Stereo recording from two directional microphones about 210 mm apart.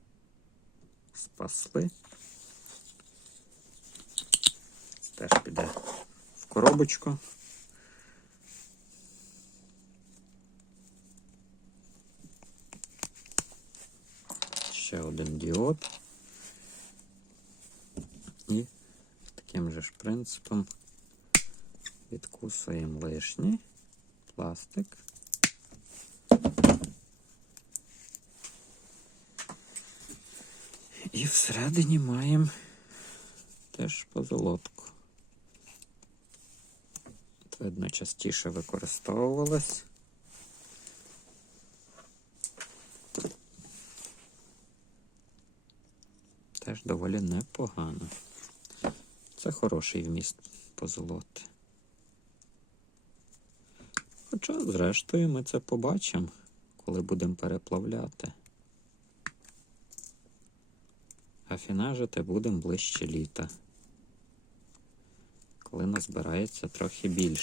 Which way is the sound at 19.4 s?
15° left (ahead or behind).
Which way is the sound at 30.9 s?
10° left (ahead or behind).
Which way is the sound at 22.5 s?
10° left (ahead or behind).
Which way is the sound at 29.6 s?
15° left (ahead or behind).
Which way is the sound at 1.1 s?
10° left (ahead or behind).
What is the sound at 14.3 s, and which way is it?
Typing, 15° left (ahead or behind).